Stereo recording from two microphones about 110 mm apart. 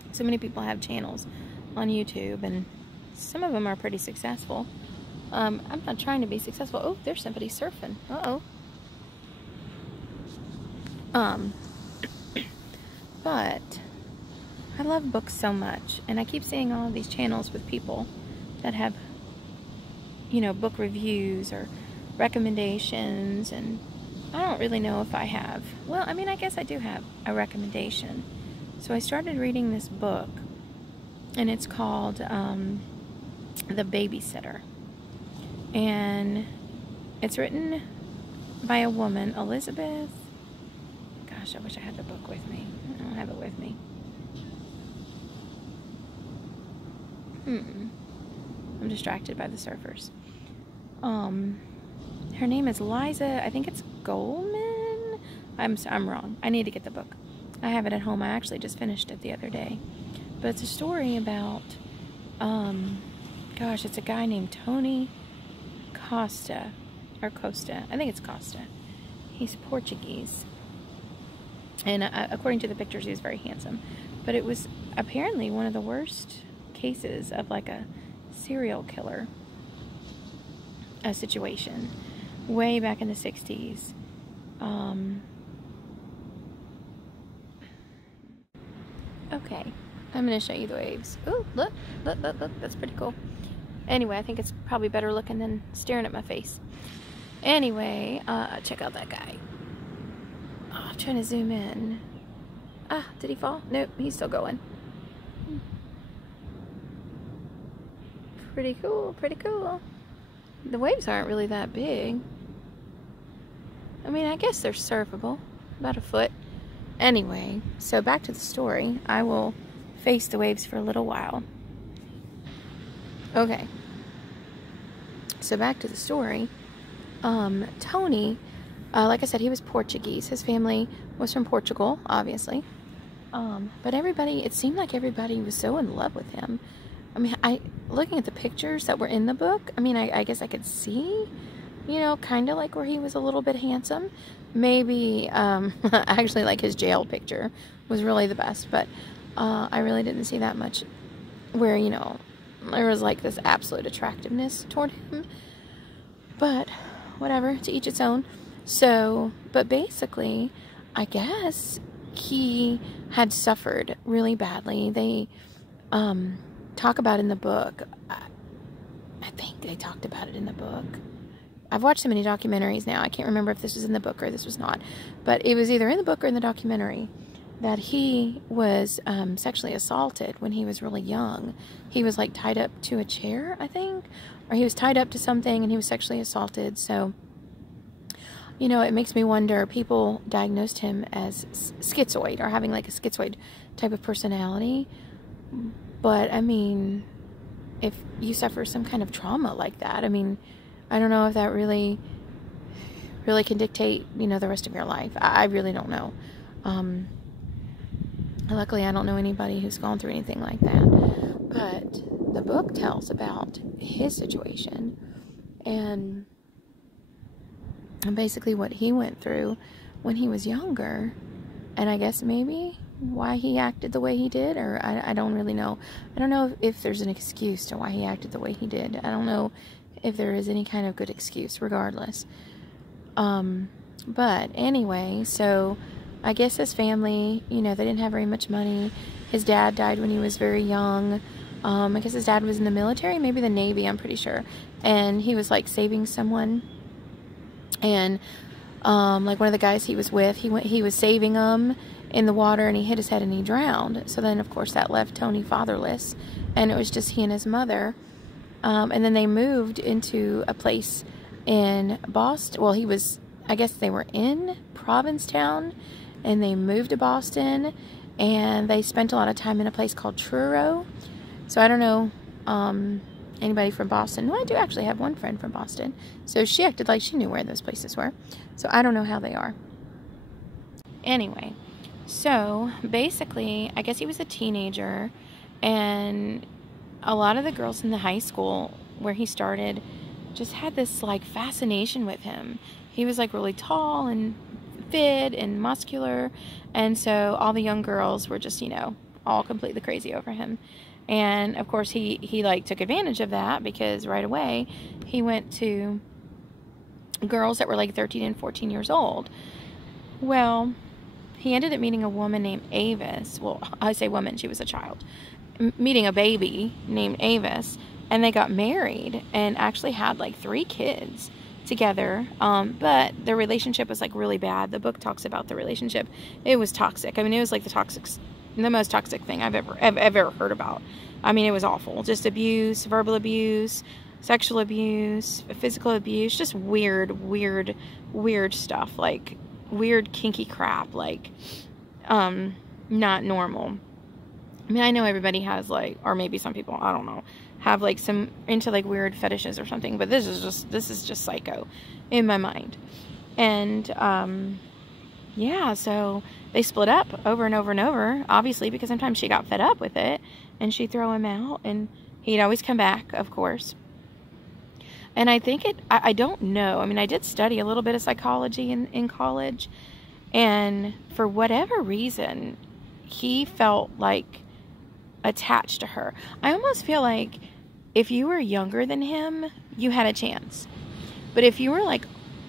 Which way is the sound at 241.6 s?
45° left (ahead or behind).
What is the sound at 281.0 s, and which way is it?
A woman's voice, 10° right (ahead or behind).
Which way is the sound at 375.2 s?
10° left (ahead or behind).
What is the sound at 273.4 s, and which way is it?
A woman's voice, 40° left (ahead or behind).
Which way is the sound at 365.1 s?
5° left (ahead or behind).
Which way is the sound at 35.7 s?
5° left (ahead or behind).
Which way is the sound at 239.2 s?
40° left (ahead or behind).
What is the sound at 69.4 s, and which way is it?
Speech, 15° left (ahead or behind).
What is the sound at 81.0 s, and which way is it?
Speech, 10° left (ahead or behind).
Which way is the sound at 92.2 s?
15° left (ahead or behind).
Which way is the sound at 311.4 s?
5° right (ahead or behind).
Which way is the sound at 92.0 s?
10° right (ahead or behind).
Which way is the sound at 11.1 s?
30° left (ahead or behind).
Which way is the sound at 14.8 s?
25° left (ahead or behind).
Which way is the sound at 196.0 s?
50° left (ahead or behind).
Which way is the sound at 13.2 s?
30° left (ahead or behind).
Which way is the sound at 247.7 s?
45° left (ahead or behind).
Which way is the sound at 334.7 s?
Centre (ahead or behind).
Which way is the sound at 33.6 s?
Centre (ahead or behind).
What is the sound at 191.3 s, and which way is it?
Speech, 45° left (ahead or behind).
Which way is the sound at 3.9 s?
20° left (ahead or behind).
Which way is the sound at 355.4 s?
10° left (ahead or behind).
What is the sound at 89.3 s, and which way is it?
Speech, 20° left (ahead or behind).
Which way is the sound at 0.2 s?
15° left (ahead or behind).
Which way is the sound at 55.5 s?
Centre (ahead or behind).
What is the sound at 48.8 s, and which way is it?
Speech, centre (ahead or behind).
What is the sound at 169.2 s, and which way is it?
A woman's voice, 45° left (ahead or behind).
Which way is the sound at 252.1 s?
45° left (ahead or behind).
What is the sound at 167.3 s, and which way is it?
Speech, 45° left (ahead or behind).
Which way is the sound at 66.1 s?
Centre (ahead or behind).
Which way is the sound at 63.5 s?
Centre (ahead or behind).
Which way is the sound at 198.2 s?
45° left (ahead or behind).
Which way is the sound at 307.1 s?
10° right (ahead or behind).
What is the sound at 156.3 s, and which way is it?
A woman's voice, 45° left (ahead or behind).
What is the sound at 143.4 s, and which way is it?
A woman's voice, 40° left (ahead or behind).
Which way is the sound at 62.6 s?
65° left (ahead or behind).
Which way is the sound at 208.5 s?
40° left (ahead or behind).